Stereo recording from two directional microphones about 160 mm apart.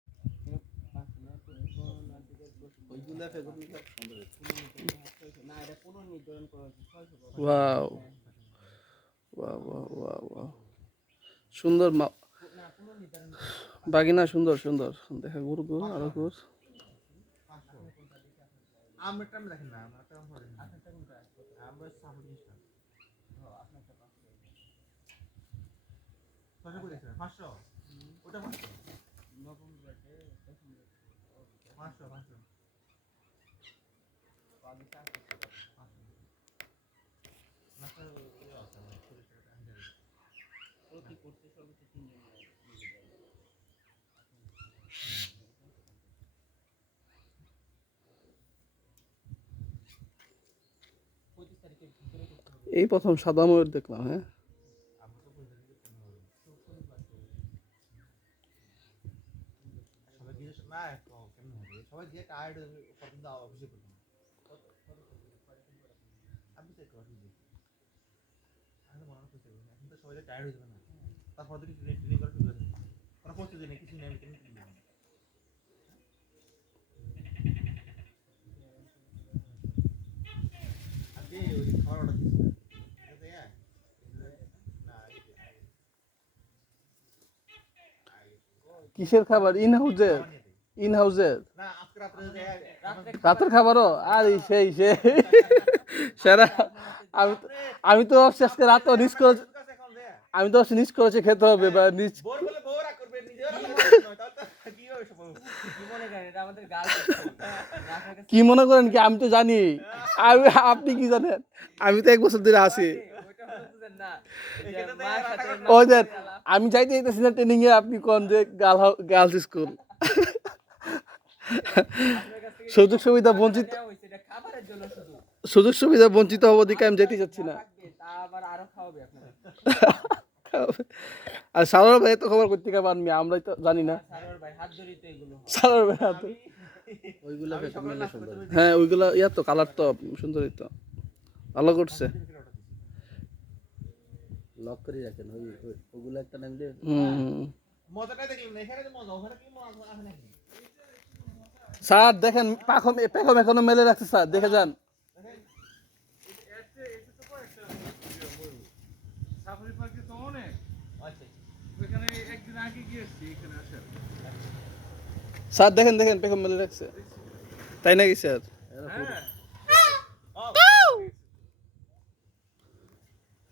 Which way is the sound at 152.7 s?
25° left (ahead or behind).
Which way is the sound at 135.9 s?
20° left (ahead or behind).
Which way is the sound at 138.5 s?
30° right (ahead or behind).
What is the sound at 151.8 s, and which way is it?
A man's voice, 15° left (ahead or behind).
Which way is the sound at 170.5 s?
30° right (ahead or behind).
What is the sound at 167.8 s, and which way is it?
A man's voice, 10° left (ahead or behind).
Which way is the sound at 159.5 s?
5° left (ahead or behind).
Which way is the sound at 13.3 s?
Centre (ahead or behind).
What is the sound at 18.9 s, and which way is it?
A man's voice, 25° left (ahead or behind).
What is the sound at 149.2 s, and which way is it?
Speech, 50° left (ahead or behind).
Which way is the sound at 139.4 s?
Centre (ahead or behind).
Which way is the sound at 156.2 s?
65° left (ahead or behind).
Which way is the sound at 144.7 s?
15° left (ahead or behind).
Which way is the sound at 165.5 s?
15° left (ahead or behind).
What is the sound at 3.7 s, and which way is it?
Speech, 90° left.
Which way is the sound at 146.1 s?
15° left (ahead or behind).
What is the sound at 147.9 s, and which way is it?
A man's voice, 25° left (ahead or behind).